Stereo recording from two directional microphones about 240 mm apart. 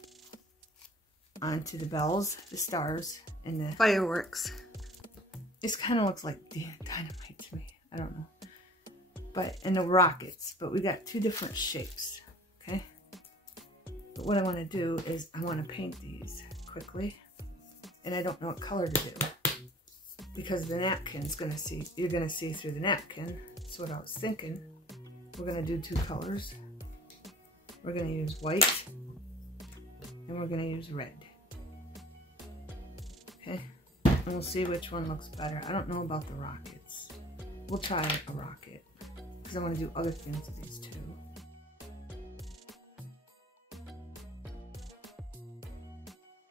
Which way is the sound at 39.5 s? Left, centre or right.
Left.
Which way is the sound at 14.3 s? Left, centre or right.
Centre.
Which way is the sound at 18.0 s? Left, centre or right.
Centre.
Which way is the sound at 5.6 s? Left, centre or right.
Centre.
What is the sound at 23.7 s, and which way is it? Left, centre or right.
Speech, left.